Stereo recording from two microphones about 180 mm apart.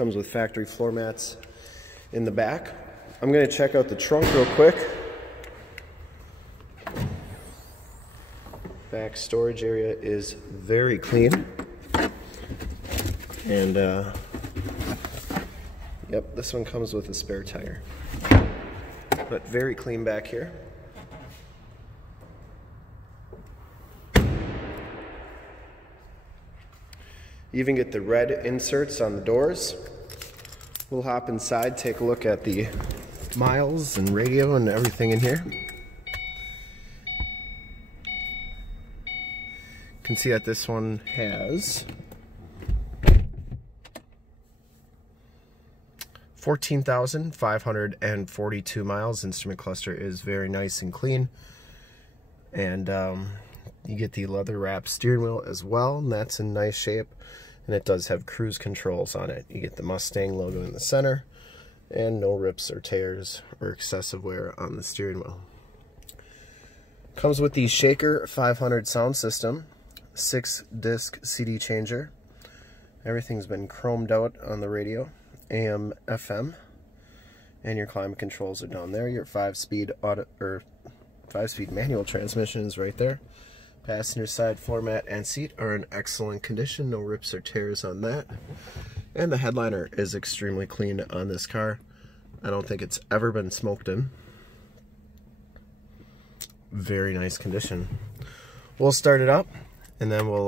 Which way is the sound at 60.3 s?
25° left (ahead or behind).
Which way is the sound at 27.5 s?
Centre (ahead or behind).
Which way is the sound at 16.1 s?
5° right (ahead or behind).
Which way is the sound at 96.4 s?
20° left (ahead or behind).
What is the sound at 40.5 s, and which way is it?
Speech, 5° right (ahead or behind).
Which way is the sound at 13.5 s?
45° left (ahead or behind).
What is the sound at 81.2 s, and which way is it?
Speech, 15° left (ahead or behind).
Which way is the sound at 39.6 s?
15° right (ahead or behind).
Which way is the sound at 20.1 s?
Centre (ahead or behind).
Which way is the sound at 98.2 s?
Centre (ahead or behind).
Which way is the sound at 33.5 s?
40° right (ahead or behind).